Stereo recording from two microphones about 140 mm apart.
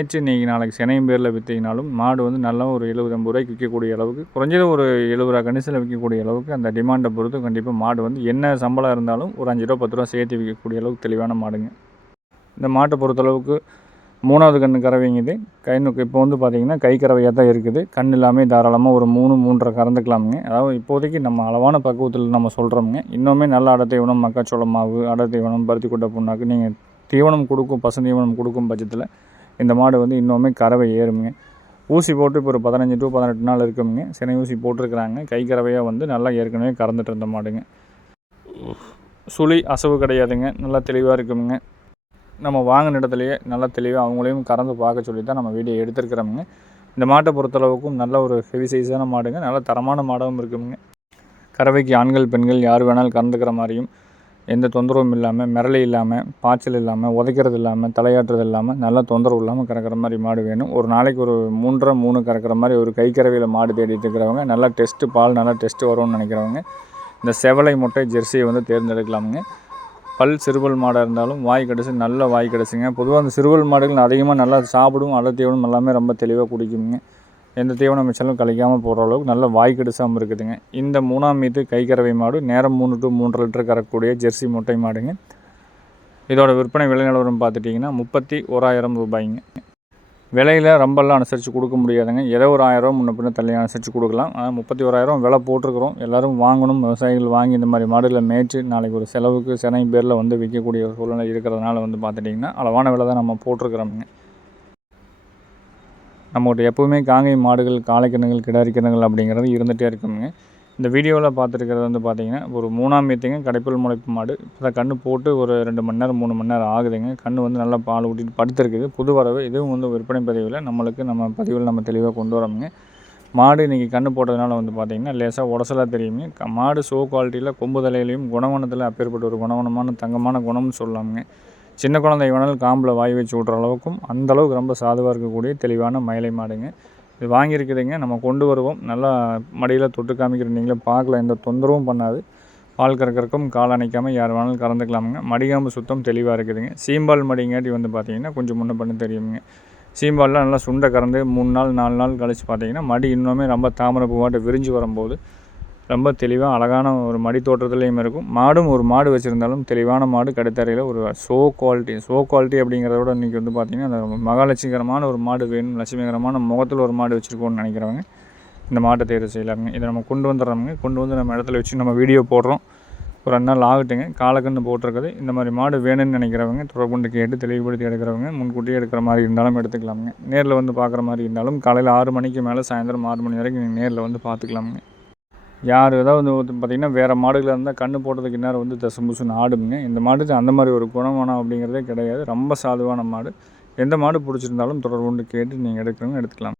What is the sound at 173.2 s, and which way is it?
Speech, 15° right (ahead or behind).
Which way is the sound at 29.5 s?
20° right (ahead or behind).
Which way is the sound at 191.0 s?
5° left (ahead or behind).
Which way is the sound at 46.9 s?
10° right (ahead or behind).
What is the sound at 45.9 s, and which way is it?
Speech, centre (ahead or behind).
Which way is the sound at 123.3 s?
20° right (ahead or behind).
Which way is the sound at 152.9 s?
5° left (ahead or behind).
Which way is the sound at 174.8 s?
5° left (ahead or behind).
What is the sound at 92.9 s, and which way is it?
Speech, 30° right (ahead or behind).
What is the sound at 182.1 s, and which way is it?
Speech, 5° left (ahead or behind).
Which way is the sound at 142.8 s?
5° left (ahead or behind).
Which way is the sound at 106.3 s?
10° right (ahead or behind).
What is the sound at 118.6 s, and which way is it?
Speech, 10° right (ahead or behind).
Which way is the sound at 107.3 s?
30° right (ahead or behind).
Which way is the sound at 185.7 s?
5° left (ahead or behind).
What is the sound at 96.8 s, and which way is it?
Speech, 30° right (ahead or behind).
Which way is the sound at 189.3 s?
40° right (ahead or behind).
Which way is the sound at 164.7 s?
Centre (ahead or behind).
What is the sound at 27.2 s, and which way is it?
Speech, 40° right (ahead or behind).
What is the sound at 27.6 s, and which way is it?
Speech, 30° right (ahead or behind).